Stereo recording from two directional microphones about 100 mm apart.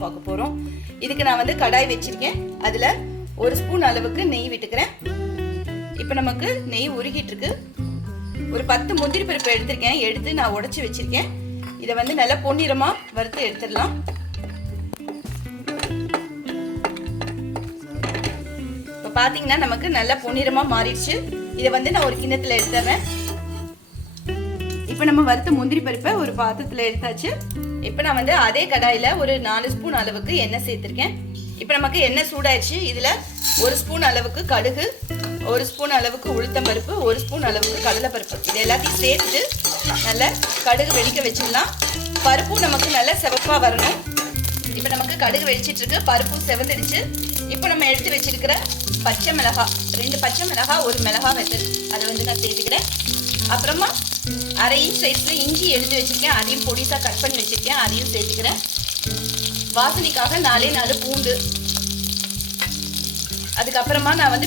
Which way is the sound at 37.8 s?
15° left (ahead or behind).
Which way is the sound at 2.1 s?
35° left (ahead or behind).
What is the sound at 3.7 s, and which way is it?
Speech, 20° left (ahead or behind).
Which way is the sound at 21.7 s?
20° left (ahead or behind).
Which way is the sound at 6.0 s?
15° left (ahead or behind).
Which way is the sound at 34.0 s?
15° left (ahead or behind).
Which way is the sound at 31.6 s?
15° left (ahead or behind).